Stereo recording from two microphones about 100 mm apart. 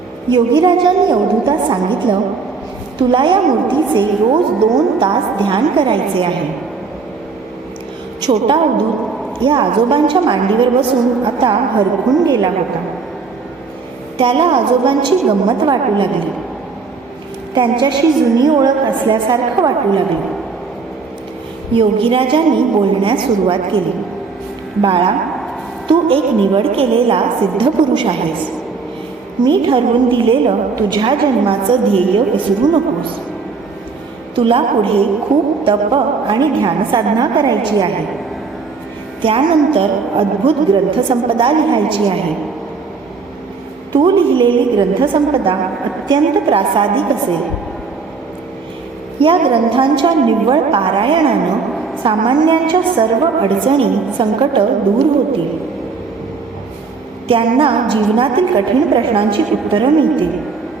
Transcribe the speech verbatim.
योगीराजांनी अवधूतास सांगितलं, तुला या मूर्तीचे रोज दोन तास ध्यान करायचे आहे. छोटा अवधूत या आजोबांच्या मांडीवर बसून आता हरखून गेला होता. त्याला आजोबांची गंमत वाटू लागली. त्यांच्याशी जुनी ओळख असल्यासारखं वाटू लागलं. योगीराजांनी बोलण्यास सुरुवात केली. बाळा, तू एक निवड केलेला सिद्ध पुरुष आहेस. मी ठरवून दिलेलं तुझ्या जन्माचं ध्येय विसरू नकोस. तुला पुढे खूप तप आणि ध्यानसाधना करायची आहे. त्यानंतर अद्भुत ग्रंथसंपदा लिहायची आहे. तू लिहिलेली ग्रंथसंपदा अत्यंत प्रासादिक असेल. या ग्रंथांच्या निव्वळ पारायणानं सामान्यांच्या सर्व अडचणी, संकट दूर होतील. त्यांना जीवनातील कठीण प्रश्नांची उत्तरं मिळतील.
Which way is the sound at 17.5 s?
50° right (ahead or behind).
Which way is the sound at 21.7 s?
60° right (ahead or behind).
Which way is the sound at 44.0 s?
55° right (ahead or behind).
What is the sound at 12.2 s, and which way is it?
A woman's voice, 40° right (ahead or behind).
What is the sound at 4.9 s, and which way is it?
A woman's voice, 60° right (ahead or behind).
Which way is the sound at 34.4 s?
65° right (ahead or behind).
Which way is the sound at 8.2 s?
55° right (ahead or behind).